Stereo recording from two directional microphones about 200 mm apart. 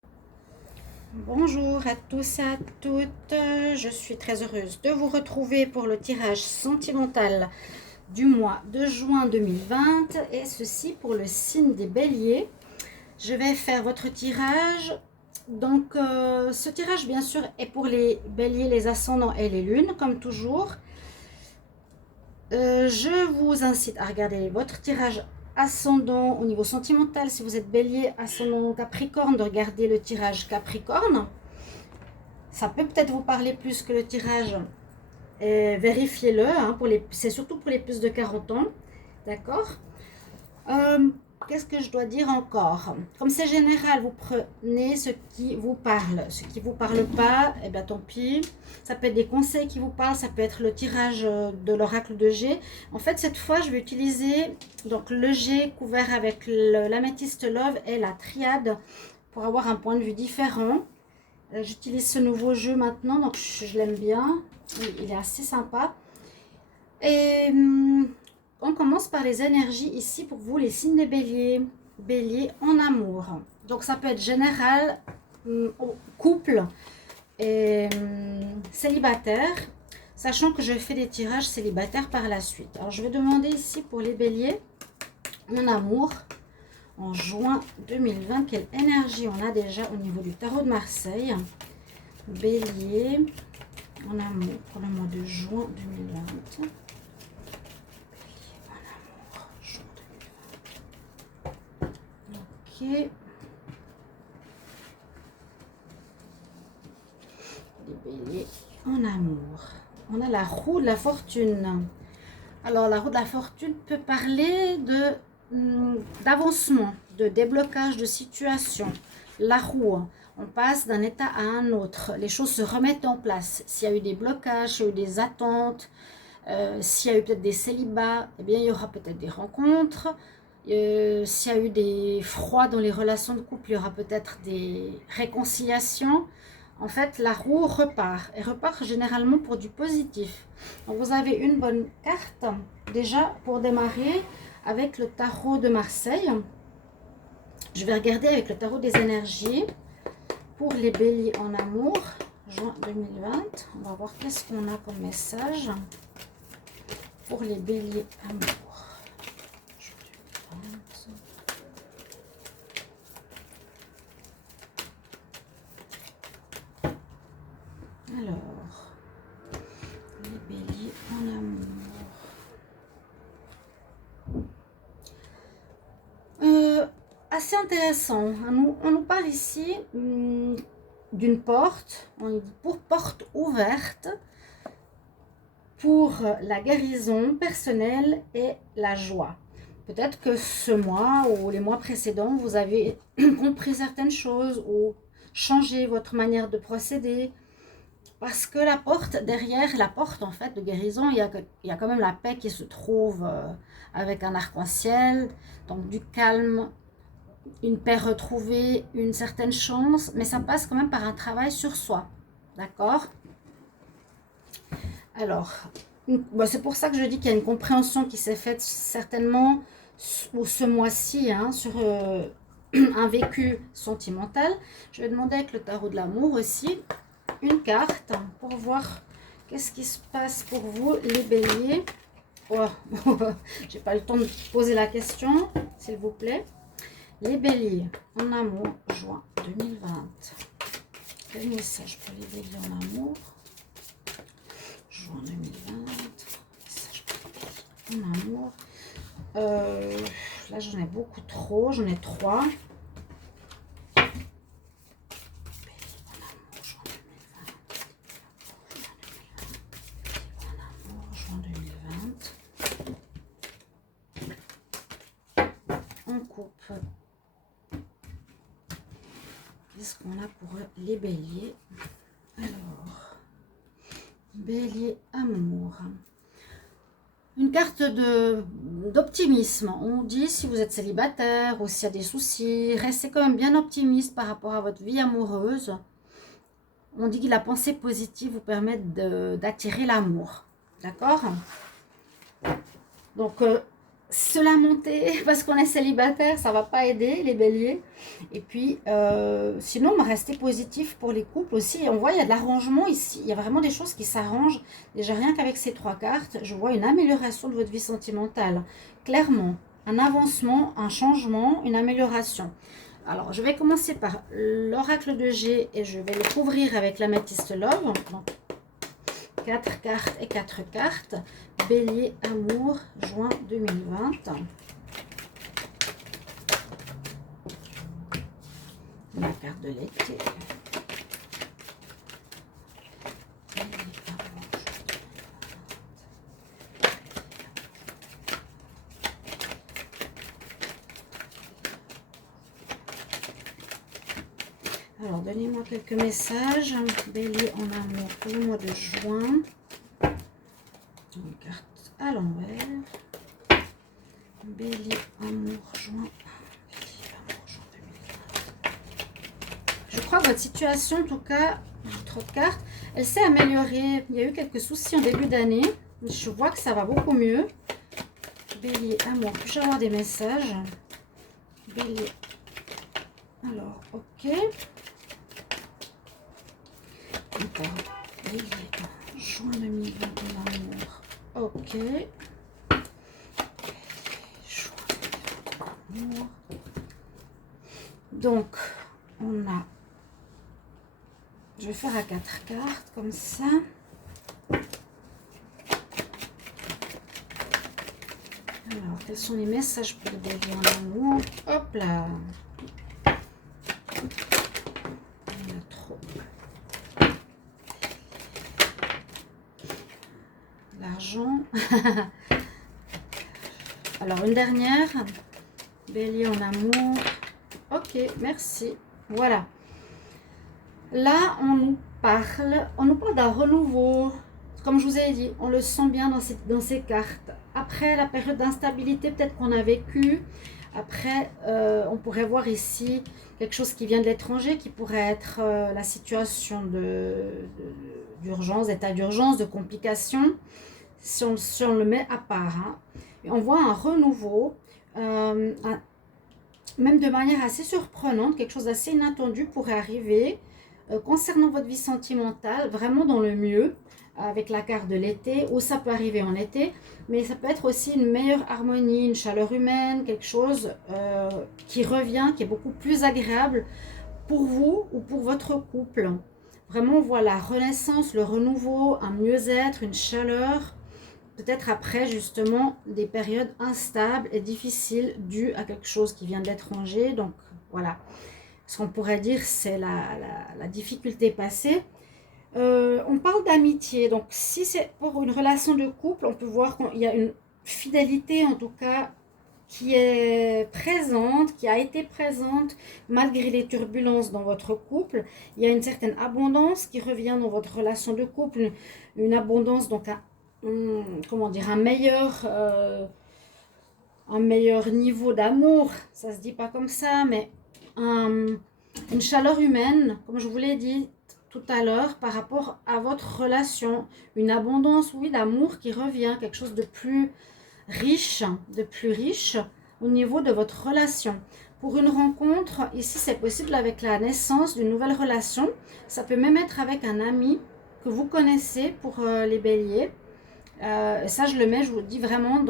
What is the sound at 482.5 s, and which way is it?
A woman's voice, 50° right (ahead or behind).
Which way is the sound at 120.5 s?
55° right (ahead or behind).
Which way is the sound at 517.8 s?
50° right (ahead or behind).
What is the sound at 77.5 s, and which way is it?
Speech, 50° right (ahead or behind).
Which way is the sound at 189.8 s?
50° right (ahead or behind).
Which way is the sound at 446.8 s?
45° right (ahead or behind).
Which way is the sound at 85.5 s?
45° right (ahead or behind).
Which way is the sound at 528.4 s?
50° right (ahead or behind).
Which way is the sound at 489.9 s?
55° right (ahead or behind).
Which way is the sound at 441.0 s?
45° right (ahead or behind).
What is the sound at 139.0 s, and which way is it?
A woman's voice, 55° right (ahead or behind).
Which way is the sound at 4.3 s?
45° right (ahead or behind).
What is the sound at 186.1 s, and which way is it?
A woman's voice, 50° right (ahead or behind).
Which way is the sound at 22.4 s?
50° right (ahead or behind).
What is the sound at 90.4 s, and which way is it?
Speech, 45° right (ahead or behind).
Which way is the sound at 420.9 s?
50° right (ahead or behind).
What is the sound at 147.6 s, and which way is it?
A woman's voice, 50° right (ahead or behind).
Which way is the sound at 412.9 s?
35° right (ahead or behind).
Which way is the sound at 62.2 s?
45° right (ahead or behind).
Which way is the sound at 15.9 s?
50° right (ahead or behind).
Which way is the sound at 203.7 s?
60° right (ahead or behind).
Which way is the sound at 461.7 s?
50° right (ahead or behind).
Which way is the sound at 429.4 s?
50° right (ahead or behind).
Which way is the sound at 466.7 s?
50° right (ahead or behind).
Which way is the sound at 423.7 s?
45° right (ahead or behind).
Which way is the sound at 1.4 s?
45° right (ahead or behind).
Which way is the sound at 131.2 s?
60° right (ahead or behind).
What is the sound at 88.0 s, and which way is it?
Speech, 50° right (ahead or behind).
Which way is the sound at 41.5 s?
50° right (ahead or behind).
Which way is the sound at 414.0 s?
55° right (ahead or behind).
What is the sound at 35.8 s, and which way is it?
A woman's voice, 55° right (ahead or behind).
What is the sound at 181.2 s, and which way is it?
Speech, 45° right (ahead or behind).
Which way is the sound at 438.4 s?
45° right (ahead or behind).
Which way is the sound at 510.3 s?
50° right (ahead or behind).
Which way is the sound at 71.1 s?
50° right (ahead or behind).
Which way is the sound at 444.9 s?
45° right (ahead or behind).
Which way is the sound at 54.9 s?
55° right (ahead or behind).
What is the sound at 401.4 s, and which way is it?
A woman's voice, 50° right (ahead or behind).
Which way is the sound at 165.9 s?
35° right (ahead or behind).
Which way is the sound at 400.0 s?
35° right (ahead or behind).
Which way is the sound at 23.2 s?
50° right (ahead or behind).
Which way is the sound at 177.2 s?
50° right (ahead or behind).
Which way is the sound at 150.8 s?
50° right (ahead or behind).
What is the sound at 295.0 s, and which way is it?
A woman's voice, 50° right (ahead or behind).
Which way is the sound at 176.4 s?
50° right (ahead or behind).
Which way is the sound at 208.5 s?
60° right (ahead or behind).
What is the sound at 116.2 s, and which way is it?
A woman's voice, 55° right (ahead or behind).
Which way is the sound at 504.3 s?
50° right (ahead or behind).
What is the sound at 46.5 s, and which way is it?
A woman's voice, 50° right (ahead or behind).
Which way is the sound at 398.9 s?
50° right (ahead or behind).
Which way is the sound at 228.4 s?
45° right (ahead or behind).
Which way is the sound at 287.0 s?
60° right (ahead or behind).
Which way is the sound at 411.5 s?
55° right (ahead or behind).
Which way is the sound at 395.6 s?
35° right (ahead or behind).